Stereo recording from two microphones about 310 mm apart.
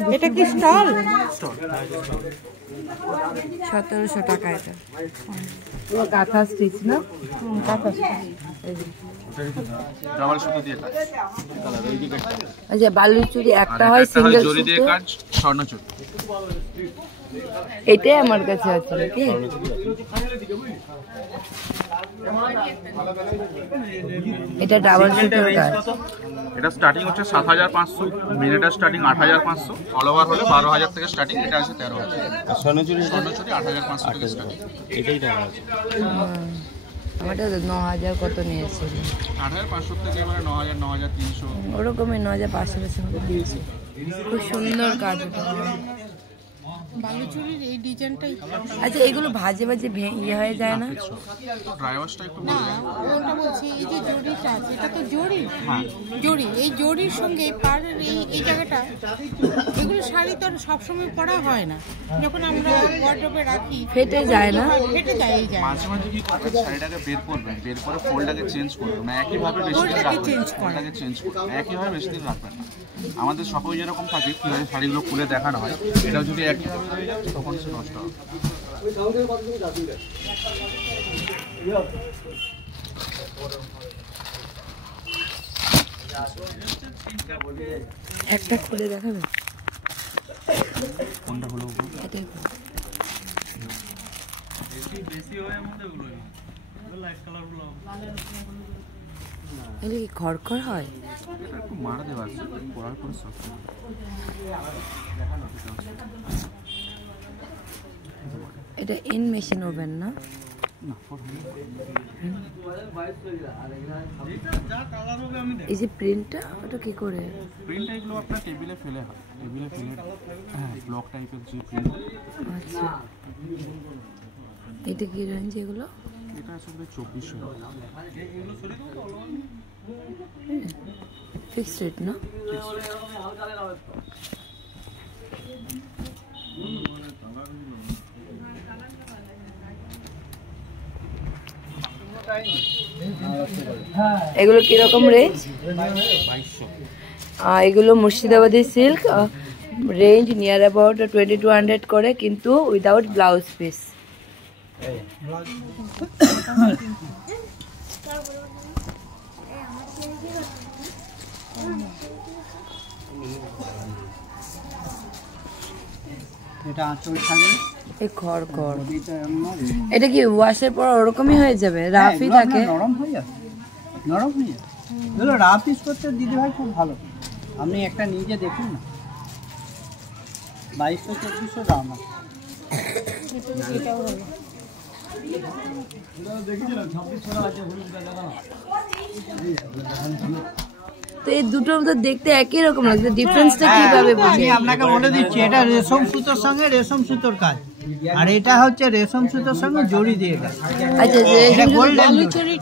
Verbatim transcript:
এটা কি স্টল? সতেরোশো টাকা এটা। কাঁথা স্টিচ না? কাঁথা আচ্ছা, বালুর চুড়ি একটা হয় সিঙ্গেল স্বর্ণ চুড়ি, এটাই আমার কাছে আছে নাকি? এটা ডাবল সুতোর কাজ। এটা স্টার্টিং হচ্ছে সাত হাজার পাঁচশো, মিনিটা স্টার্টিং আট হাজার পাঁচশো, অল ওভার হলে বারো হাজার থেকে স্টার্টিং। এটা আছে তেরো হাজার। স্বর্ণচুরি স্বর্ণচুরি আট হাজার পাঁচশো থেকে স্টার্টিং। এটাই দাম আছে। আমারটা ন হাজার কত নিয়েছে? আট হাজার পাঁচশো থেকে এবারে ন হাজার, ন হাজার তিনশো, ওরকমই ন হাজার পাঁচশো বেশি নিয়েছে। খুব সুন্দর কাজ ওটা। বালুচুরির এই ডিজাইনটাই। আচ্ছা, এগুলো ভাজে ভাজে ইয়ে হয়ে যায় না? ড্রাইভারটা একটু না, ওটা বলছি এই যে জড়িটা আছে, এটা তো জড়ি। হ্যাঁ, জড়ি। এই জড়ির সঙ্গে পাড়ের এই এই জায়গাটা, এগুলো শাড়ি তো সবসময় পরা হয় না, যখন আমরা ওয়ার্ডরোবে রাখি ফেটে যায় না? ফেটে যায়। এই যায় মাঝে মাঝে কি করবেন, শাড়িটাকে বের করবেন, বের করে ফোল্ডটাকে চেঞ্জ করবেন না, একই ভাবে বেশি দিন রাখবেন। চেঞ্জ ফোল্ডটাকে চেঞ্জ করবেন, একই ভাবে বেশি দিন রাখবেন না। আমাদের সকল যেরকম থাকে কিভাবে শাড়িগুলো খুলে দেখানো হয়, এটাও যদি একই হয়ে যায় তখন সে নষ্ট হবে। একটা খুলে দেখাবে? কোনটা হলো? এটাই বেশি বেশি হয় আমাদের গুলো, লাইট কালার গুলো। এগুলো কি খড়খড় হয়? এটা একটু মারা দেওয়া আছে, পরার পরে সব এটা ইন মেশিন ওভেন না? এই যে প্রিন্টটা, ওটা কি করে? প্রিন্ট এগুলো আপনার টেবিলে ফেলে হয়, টেবিলে ফেলে হ্যাঁ ব্লক টাইপের যে প্রিন্ট। আচ্ছা, এটা কি রেঞ্জ এগুলো? এটা আসলে চব্বিশশো। ফিক্সড রেট না? এগুলো কিরকম রেঞ্জ? এগুলো Murshidabadi silk, range near about twenty two hundred করে, কিন্তু উইদাউট ব্লাউজ পিস। এটা কি ওয়াশের পর ওরকমই হয়ে যাবে? রাফই থাকে? নরম হয়ে যাবে, নরম হয়ে যাবে। এগুলো রাফ ইউজ করতে দিদি ভাই খুব ভালো, আপনি একটা নিজে দেখুন না। বাইশশো চব্বিশশো দাম আছে। তো এই দুটোর মধ্যে দেখতে একই রকম লাগছে, ডিফারেন্সটা কিভাবে বুঝি? আপনাকে বলে দিচ্ছি, এটা রেশম সুতোর সঙ্গে রেশম সুতোর কাজ, আর এটা হচ্ছে রেশম সুতোর সঙ্গে জড়ি দিয়ে কাজ। আচ্ছা,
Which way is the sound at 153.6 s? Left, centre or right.
Left.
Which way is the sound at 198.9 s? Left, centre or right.
Centre.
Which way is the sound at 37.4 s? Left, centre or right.
Centre.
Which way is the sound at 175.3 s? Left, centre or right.
Centre.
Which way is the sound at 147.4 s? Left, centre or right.
Centre.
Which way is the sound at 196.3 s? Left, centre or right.
Centre.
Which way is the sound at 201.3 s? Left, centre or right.
Centre.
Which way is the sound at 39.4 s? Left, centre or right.
Centre.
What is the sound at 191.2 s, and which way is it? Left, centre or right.
Speech, centre.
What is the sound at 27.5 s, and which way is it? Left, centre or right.
Speech, right.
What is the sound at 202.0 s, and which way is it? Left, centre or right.
A man's voice, centre.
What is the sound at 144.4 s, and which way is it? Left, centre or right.
Speech, centre.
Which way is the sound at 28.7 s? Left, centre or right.
Right.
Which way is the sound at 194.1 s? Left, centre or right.
Centre.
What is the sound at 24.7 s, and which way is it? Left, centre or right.
Speech, centre.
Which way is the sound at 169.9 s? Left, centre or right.
Centre.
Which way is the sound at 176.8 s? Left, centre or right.
Centre.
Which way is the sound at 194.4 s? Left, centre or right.
Centre.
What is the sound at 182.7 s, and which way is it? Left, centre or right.
Cough, right.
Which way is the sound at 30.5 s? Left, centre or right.
Centre.